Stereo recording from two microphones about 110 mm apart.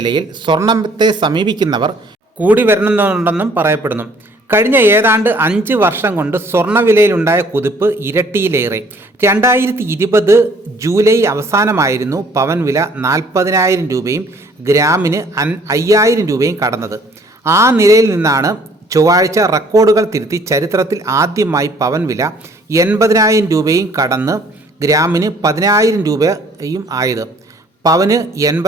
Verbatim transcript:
നിലയിൽ സ്വർണത്തെ സമീപിക്കുന്നവർ കൂടി വരുന്നുണ്ടെന്നും പറയപ്പെടുന്നു. കഴിഞ്ഞ ഏതാണ്ട് അഞ്ച് വർഷം കൊണ്ട് സ്വർണ്ണവിലയിലുണ്ടായ കുതിപ്പ് ഇരട്ടിയിലേറെ. രണ്ടായിരത്തി ഇരുപത് ജൂലൈ അവസാനമായിരുന്നു പവൻ വില നാൽപ്പതിനായിരം രൂപയും ഗ്രാമിന് അയ്യായിരം രൂപയും കടന്നത്. ആ നിലയിൽ നിന്നാണ് ചൊവ്വാഴ്ച റെക്കോർഡുകൾ തിരുത്തി ചരിത്രത്തിൽ ആദ്യമായി പവൻ വില എൺപതിനായിരം രൂപയും കടന്ന് ഗ്രാമിന് പതിനായിരം രൂപയും ആയത്. പവന് എൺപത്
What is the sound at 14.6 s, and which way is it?
Speech, 30° right (ahead or behind).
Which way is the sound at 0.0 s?
45° right (ahead or behind).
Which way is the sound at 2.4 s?
15° right (ahead or behind).